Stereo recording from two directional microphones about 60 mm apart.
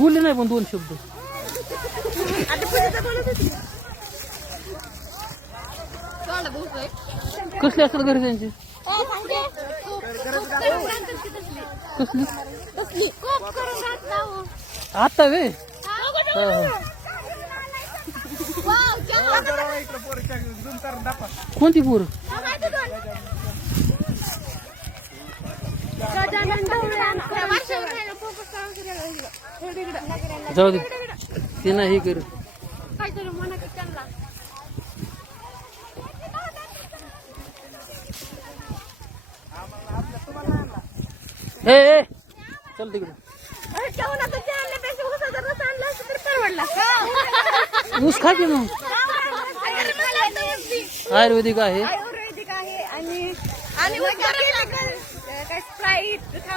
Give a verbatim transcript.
बोलले नाही पण दोन शब्द. कसले असतात घरी त्यांचे? कसली आता वे कोणती पूर? जाऊ दे ते नाही कर. हे चल तिकडे. ऊस खा की मग. आयुर्वेदिक आहे आणि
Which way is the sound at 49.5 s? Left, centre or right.
Left.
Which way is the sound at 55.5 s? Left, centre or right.
Left.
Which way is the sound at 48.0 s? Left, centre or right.
Centre.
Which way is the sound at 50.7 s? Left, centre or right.
Centre.